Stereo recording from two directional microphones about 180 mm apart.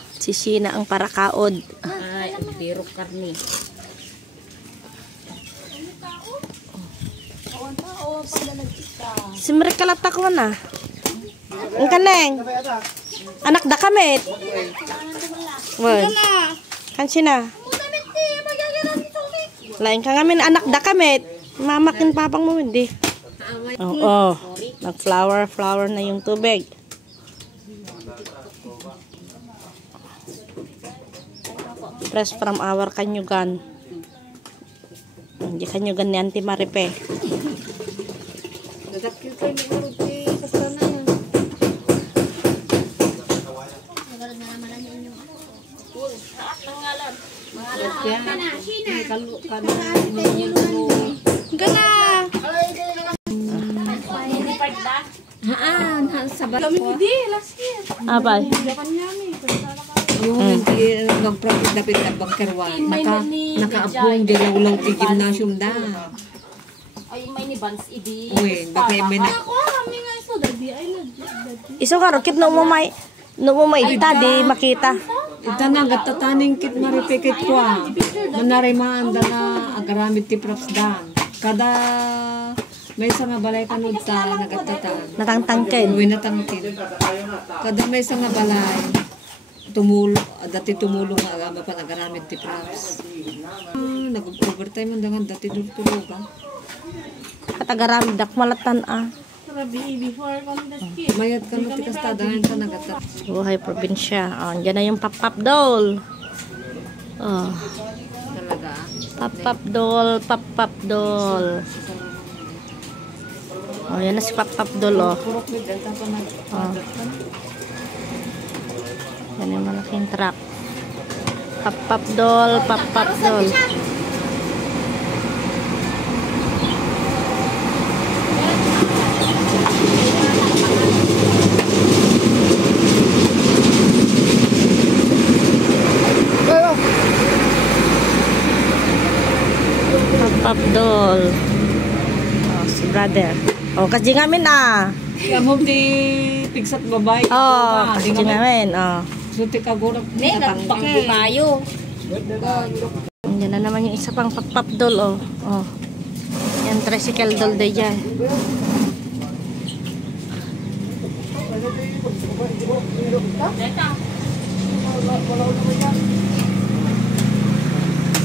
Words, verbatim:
Si Sheena ang parakaod. Ay, ang biro karni. Si Merikalatak mo na. Ang kaneng. Anak da kamit. Wala. Kansi na. Lain ka ngamin anak da kamit. Mamakin papang mo hindi. Oo. Oh, oh. Nag-flower, flower na yung tubig. Fresh from our kanyugan. Hindi kanyugan ni Auntie Maripe. Haan, haan sabar ko. Apa? Yung nag-profit dapat na bangkerwan. Naka-apong dilawlaw ti gymnasium da. Ay, may ni Vance idi. Uy, baka may na... Iso ka, rokit no mo may... No mo may ita, di makita. Ita na, gatataning kit maripikit ko ah. Manarimaan da na agaramit ti props da. Kada... May isa nga balay kanod ta, nagatatan. Natangtangkin. Uy, natangkin. Kada may isa nga balay, tumulo, dati tumulong nga agama pa nagaramit ti props. Hmm, nag-overtime ang dangan dati dultulog ah. Katagaramit, dakmalatan ah. Mayat ka na ti kastadahan ka nagatatan. Buhay probinsya. Oh, dyan na yung pop-pop doll. Oh. Talaga? Pop-pop doll, pop-pop doll. Oh, yan na si Pop-Pop doll, oh. Oh. Yan yung malaking truck. Pop-Pop doll, Pop-Pop doll. Pop-Pop doll. Oh, si brother. Oh, kasi ngamin ah. Kamu di pigsat babae. Oh, kasi ngamin. Oh. Suti kagurap ni katang kayo. Yan na naman yung isa pang pop-pop doll, oh. Oh. Yan tricycle doll day dyan.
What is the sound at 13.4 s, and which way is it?
Speech, 5° left (ahead or behind).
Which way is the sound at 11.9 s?
Centre (ahead or behind).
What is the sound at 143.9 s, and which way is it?
A woman's voice, 15° left (ahead or behind).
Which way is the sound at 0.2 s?
Centre (ahead or behind).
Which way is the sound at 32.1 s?
5° left (ahead or behind).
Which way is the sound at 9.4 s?
Centre (ahead or behind).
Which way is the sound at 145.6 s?
75° left (ahead or behind).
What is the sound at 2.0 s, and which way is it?
Speech, 60° left (ahead or behind).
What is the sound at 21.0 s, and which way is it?
Speech, centre (ahead or behind).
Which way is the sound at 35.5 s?
10° left (ahead or behind).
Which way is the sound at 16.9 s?
5° left (ahead or behind).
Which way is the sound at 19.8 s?
5° left (ahead or behind).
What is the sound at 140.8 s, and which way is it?
Vehicle, centre (ahead or behind).